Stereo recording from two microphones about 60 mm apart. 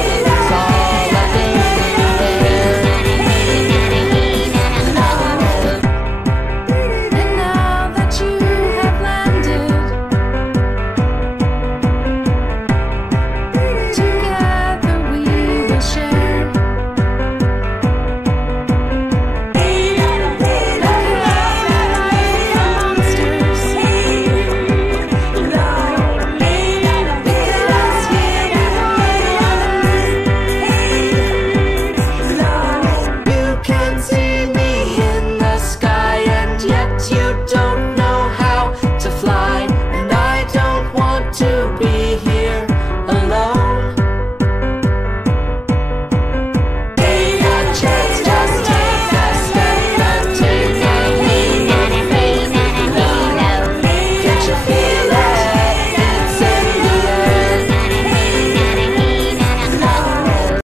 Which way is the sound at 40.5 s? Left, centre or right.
Centre.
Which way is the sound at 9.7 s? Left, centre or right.
Right.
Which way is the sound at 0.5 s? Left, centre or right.
Centre.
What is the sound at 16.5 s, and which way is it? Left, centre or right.
Music, right.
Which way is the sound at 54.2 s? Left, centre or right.
Centre.